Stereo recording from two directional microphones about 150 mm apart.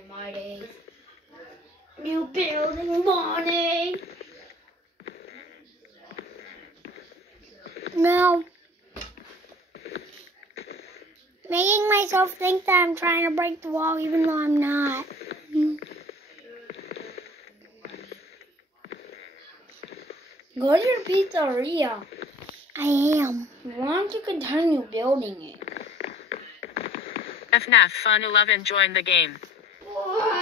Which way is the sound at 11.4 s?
15° right (ahead or behind).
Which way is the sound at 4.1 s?
45° left (ahead or behind).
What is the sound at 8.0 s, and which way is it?
A child's voice, 15° right (ahead or behind).